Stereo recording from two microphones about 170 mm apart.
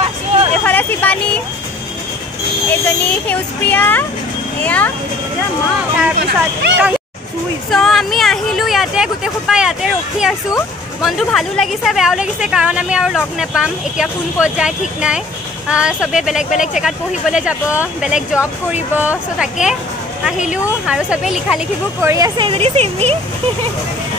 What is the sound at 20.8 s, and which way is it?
Speech, 5° right (ahead or behind).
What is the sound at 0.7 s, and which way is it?
Vehicle, 10° left (ahead or behind).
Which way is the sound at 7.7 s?
Centre (ahead or behind).